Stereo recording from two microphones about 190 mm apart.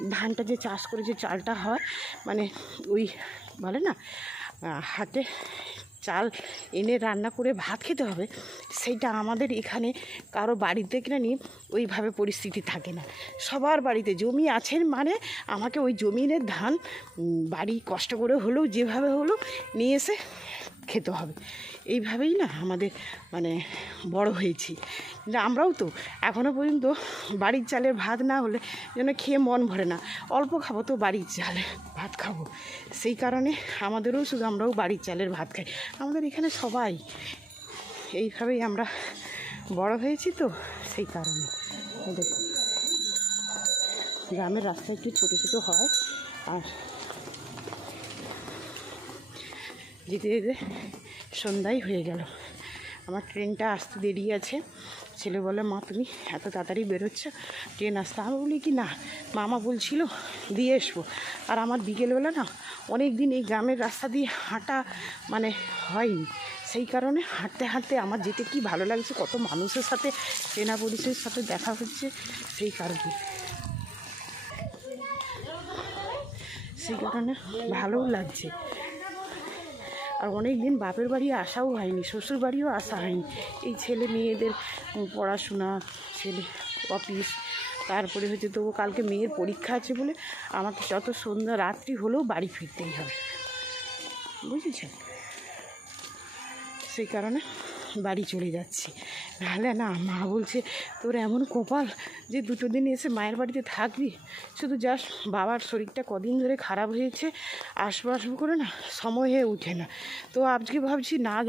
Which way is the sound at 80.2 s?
10° right (ahead or behind).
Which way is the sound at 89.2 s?
5° right (ahead or behind).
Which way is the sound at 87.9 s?
5° right (ahead or behind).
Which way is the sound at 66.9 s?
Centre (ahead or behind).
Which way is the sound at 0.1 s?
10° right (ahead or behind).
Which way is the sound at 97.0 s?
Centre (ahead or behind).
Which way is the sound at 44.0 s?
20° left (ahead or behind).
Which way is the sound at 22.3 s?
Centre (ahead or behind).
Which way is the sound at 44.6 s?
25° left (ahead or behind).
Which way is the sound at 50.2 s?
Centre (ahead or behind).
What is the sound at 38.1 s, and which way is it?
Speech, 5° left (ahead or behind).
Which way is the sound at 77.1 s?
5° right (ahead or behind).